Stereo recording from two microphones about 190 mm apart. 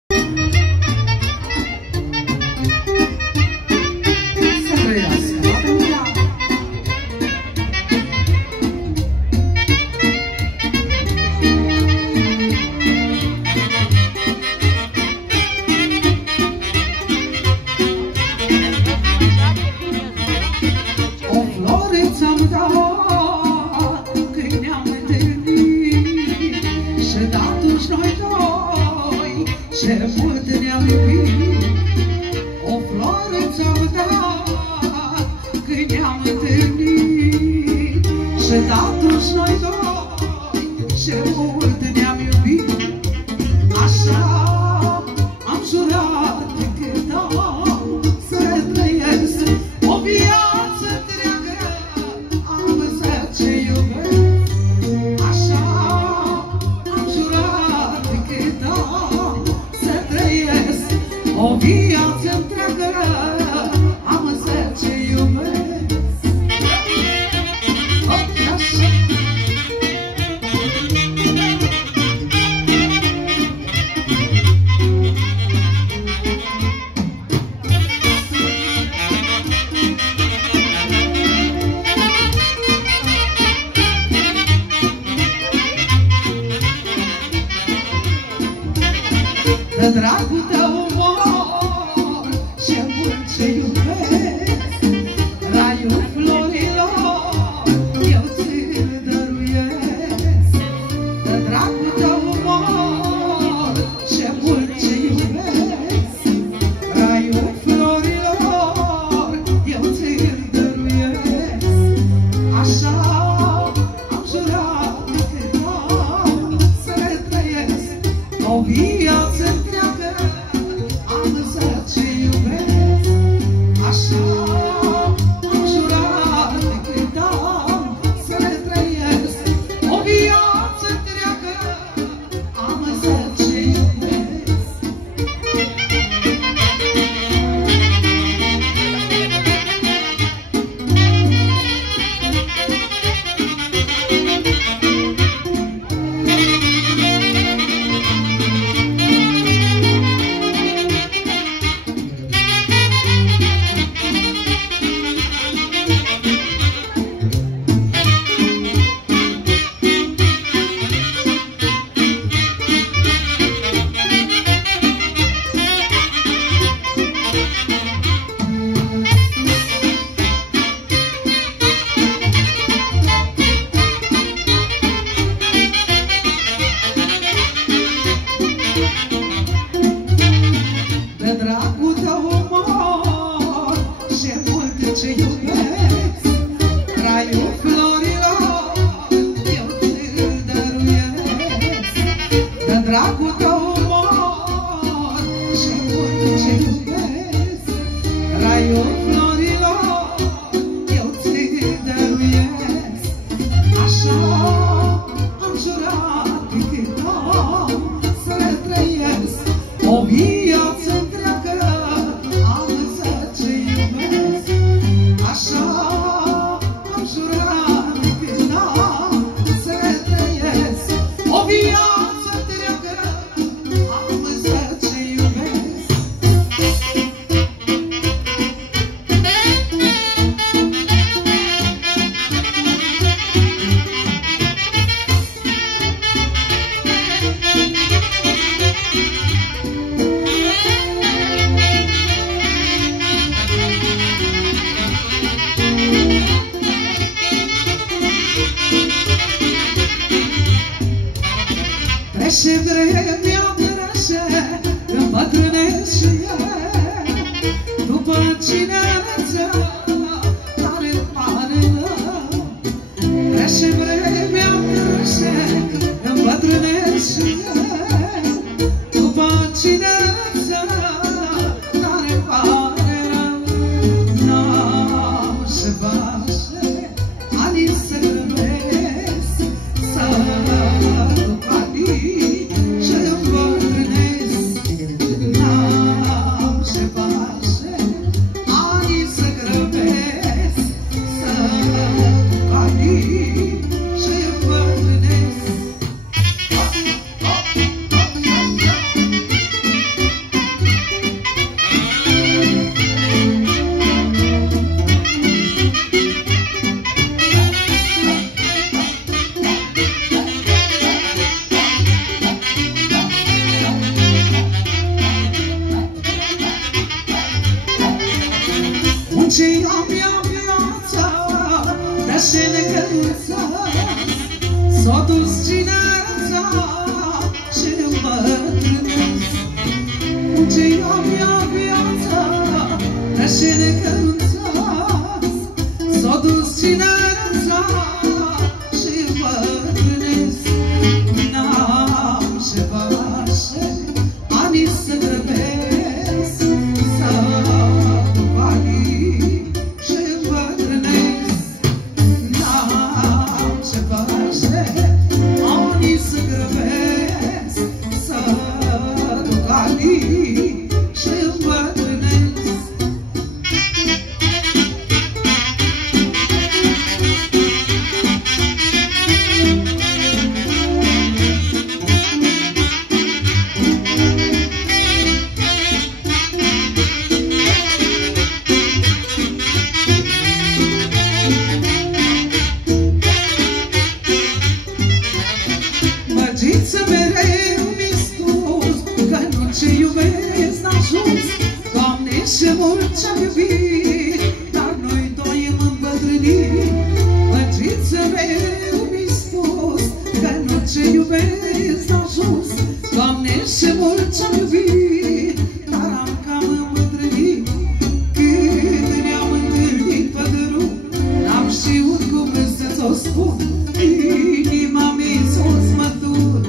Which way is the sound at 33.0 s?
50° right (ahead or behind).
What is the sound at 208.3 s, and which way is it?
Music, 45° right (ahead or behind).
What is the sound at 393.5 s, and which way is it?
Music, 45° right (ahead or behind).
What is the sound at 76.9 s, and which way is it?
Music, 40° right (ahead or behind).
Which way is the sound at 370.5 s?
45° right (ahead or behind).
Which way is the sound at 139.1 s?
45° right (ahead or behind).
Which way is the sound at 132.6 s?
45° right (ahead or behind).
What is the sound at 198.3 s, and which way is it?
Music, 45° right (ahead or behind).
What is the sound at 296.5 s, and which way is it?
Music, 45° right (ahead or behind).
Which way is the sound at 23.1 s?
50° right (ahead or behind).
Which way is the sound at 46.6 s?
45° right (ahead or behind).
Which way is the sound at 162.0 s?
45° right (ahead or behind).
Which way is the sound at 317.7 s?
45° right (ahead or behind).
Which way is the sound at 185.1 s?
45° right (ahead or behind).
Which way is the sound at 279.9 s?
45° right (ahead or behind).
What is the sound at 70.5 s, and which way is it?
Music, 40° right (ahead or behind).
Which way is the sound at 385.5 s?
45° right (ahead or behind).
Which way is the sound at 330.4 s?
45° right (ahead or behind).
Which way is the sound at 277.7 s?
45° right (ahead or behind).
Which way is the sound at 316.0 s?
45° right (ahead or behind).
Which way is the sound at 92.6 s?
45° right (ahead or behind).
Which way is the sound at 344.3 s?
45° right (ahead or behind).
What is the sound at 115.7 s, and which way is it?
Music, 45° right (ahead or behind).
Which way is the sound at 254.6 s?
45° right (ahead or behind).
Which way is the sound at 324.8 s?
45° right (ahead or behind).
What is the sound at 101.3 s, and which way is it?
Music, 45° right (ahead or behind).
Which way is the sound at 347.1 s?
45° right (ahead or behind).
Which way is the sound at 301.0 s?
45° right (ahead or behind).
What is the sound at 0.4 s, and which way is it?
Music, 45° right (ahead or behind).